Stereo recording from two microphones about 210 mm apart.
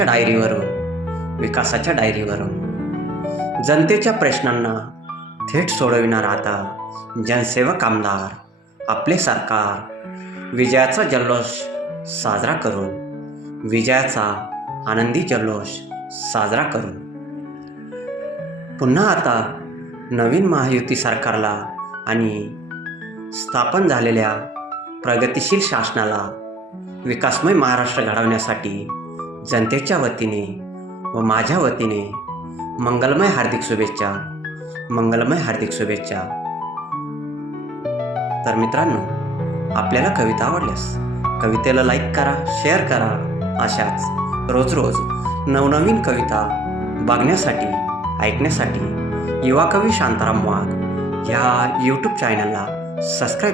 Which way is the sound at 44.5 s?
25° right (ahead or behind).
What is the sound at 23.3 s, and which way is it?
Speech, 10° right (ahead or behind).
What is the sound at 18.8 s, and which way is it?
Speech, 10° right (ahead or behind).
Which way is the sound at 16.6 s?
10° right (ahead or behind).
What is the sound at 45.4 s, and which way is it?
Speech, 10° right (ahead or behind).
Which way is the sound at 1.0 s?
5° left (ahead or behind).